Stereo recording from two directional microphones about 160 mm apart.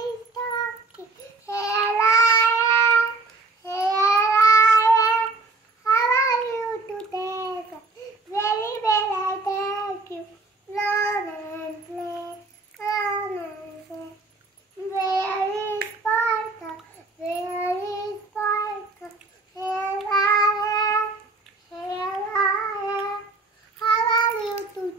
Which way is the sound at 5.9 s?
20° left (ahead or behind).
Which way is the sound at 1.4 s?
20° left (ahead or behind).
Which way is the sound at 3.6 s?
20° left (ahead or behind).